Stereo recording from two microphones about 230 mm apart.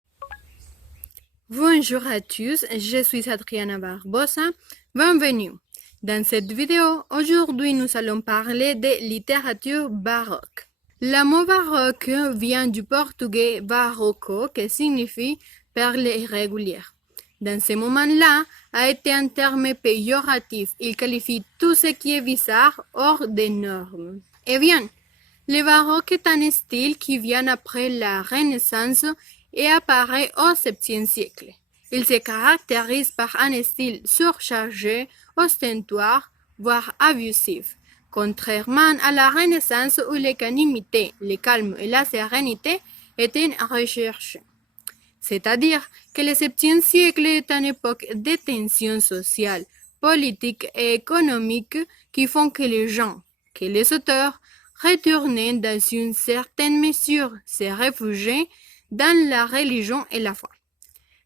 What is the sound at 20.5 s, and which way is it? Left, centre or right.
Speech, right.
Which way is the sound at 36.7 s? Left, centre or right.
Centre.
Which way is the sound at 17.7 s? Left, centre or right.
Centre.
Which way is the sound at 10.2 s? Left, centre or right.
Right.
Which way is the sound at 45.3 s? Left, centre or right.
Centre.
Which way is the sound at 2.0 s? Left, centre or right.
Centre.